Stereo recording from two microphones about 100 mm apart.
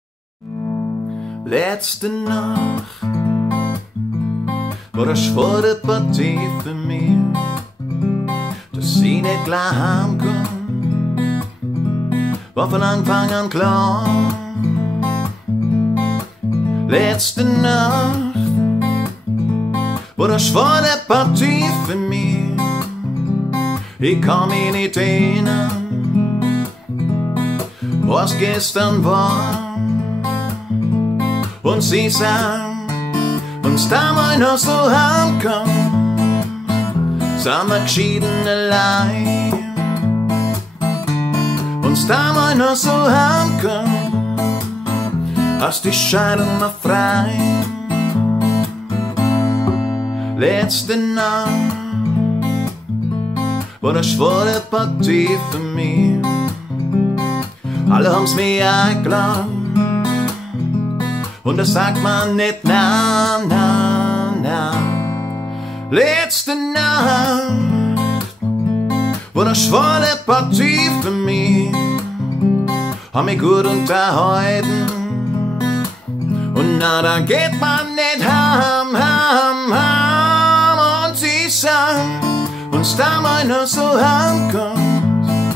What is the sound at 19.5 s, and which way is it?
Music, 20° left (ahead or behind).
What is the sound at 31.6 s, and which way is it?
Music, centre (ahead or behind).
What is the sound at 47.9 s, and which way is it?
Music, 30° left (ahead or behind).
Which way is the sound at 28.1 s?
Centre (ahead or behind).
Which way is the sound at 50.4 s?
Centre (ahead or behind).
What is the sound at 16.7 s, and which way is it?
Music, centre (ahead or behind).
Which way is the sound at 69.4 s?
Centre (ahead or behind).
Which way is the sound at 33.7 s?
Centre (ahead or behind).